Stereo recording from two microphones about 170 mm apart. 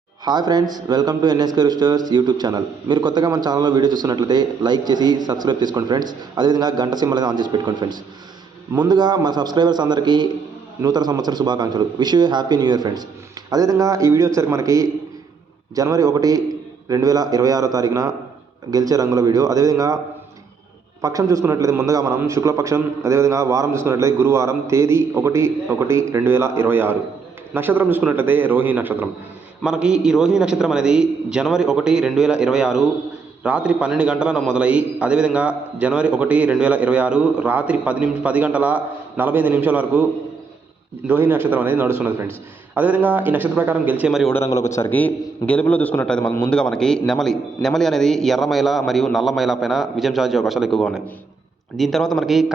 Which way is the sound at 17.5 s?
20° right (ahead or behind).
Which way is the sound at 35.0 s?
5° right (ahead or behind).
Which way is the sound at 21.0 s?
20° right (ahead or behind).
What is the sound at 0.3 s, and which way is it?
A man's voice, 25° right (ahead or behind).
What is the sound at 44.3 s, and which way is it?
A man's voice, 15° left (ahead or behind).